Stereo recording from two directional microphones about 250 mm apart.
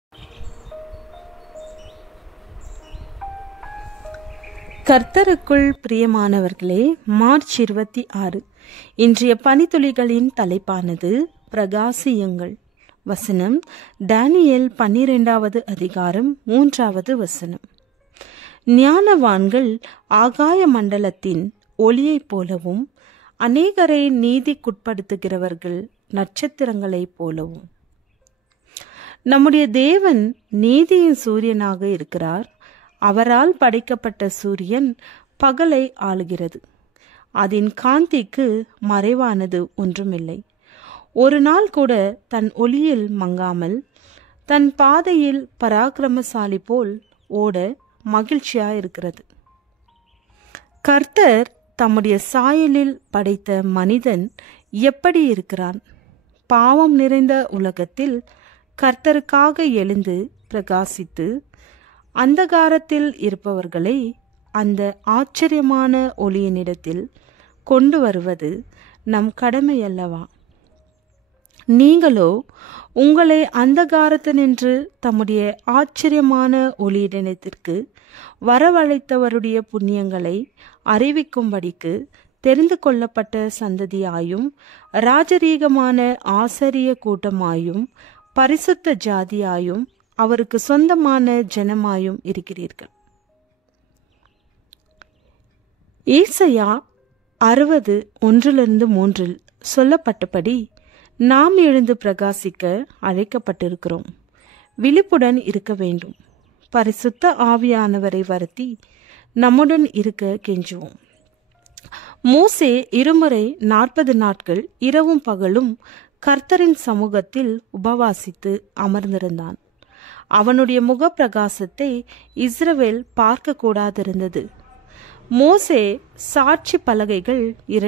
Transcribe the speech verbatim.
கர்த்தருக்குள் பிரியமானவர்களே, மார்ச் இருபத்தி ஆறு இன்றைய பனித்துளிகளின் தலைப்பானது பிரகாசியுங்கள். வசனம் தானியேல் பன்னிரெண்டாவது அதிகாரம் மூன்றாவது வசனம். ஞானவான்கள் ஆகாய மண்டலத்தின் ஒளியைப் போலவும் அநேகரை நீதிக்குட்படுத்துகிறவர்கள் நட்சத்திரங்களைப் போலவும். நம்முடைய தேவன் நீதியின் சூரியனாக இருக்கிறார். அவரால் படைக்கப்பட்ட சூரியன் பகலை ஆளுகிறது. அதன் காந்திக்கு மறைவானது ஒன்றுமில்லை. ஒரு நாள் கூட தன் ஒளியில் மங்காமல் தன் பாதையில் பராக்கிரமசாலி போல் ஓட மகிழ்ச்சியாயிருக்கிறது. கர்த்தர் தம்முடைய சாயலில் படைத்த மனிதன் எப்படி இருக்கிறான்? பாவம் நிறைந்த உலகத்தில் கர்த்தருக்காக எழுந்து பிரகாசித்து அந்தகாரத்தில் இருப்பவர்களை அந்த ஆச்சரியமான ஒளியினிடத்தில் கொண்டு வருவது நம் கடமை அல்லவா? நீங்களோ உங்களை அந்தகாரத்தினின்று தம்முடைய ஆச்சரியமான ஒளியிடத்திற்கு வரவழைத்தவருடைய புண்ணியங்களை அறிவிக்கும்படிக்கு தெரிந்து கொள்ளப்பட்ட சந்ததியாயும் ராஜரீகமான ஆசாரிய கூட்டமாயும் பரிசுத்த ஜாதியாயும் அவருக்கு சொந்தமான ஜனமாயும் இருக்கிறீர்கள். ஏசாயா அறுபது ஒன்றிலிருந்து மூன்றில் சொல்லப்பட்டபடி நாம் எழுந்து பிரகாசிக்க அழைக்கப்பட்டிருக்கிறோம். விழிப்புடன் இருக்க வேண்டும். பரிசுத்த ஆவியானவரை வருத்தி நம்முடன் இருக்க கெஞ்சுவோம். மோசே இருமுறை நாற்பது நாட்கள் இரவும் பகலும் கர்த்தரின் சமூகத்தில் உபவாசித்து அமர்ந்திருந்தான். அவனுடைய முக பிரகாசத்தை இஸ்ரவேல் பார்க்க கூடாதிருந்தது. மோசே சாட்சி பலகைகள்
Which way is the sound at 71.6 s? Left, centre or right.
Right.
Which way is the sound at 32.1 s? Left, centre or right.
Right.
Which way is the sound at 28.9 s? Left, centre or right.
Right.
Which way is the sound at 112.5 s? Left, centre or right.
Right.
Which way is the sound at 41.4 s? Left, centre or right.
Right.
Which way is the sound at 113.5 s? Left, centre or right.
Right.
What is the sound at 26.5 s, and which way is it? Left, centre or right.
A woman's voice, right.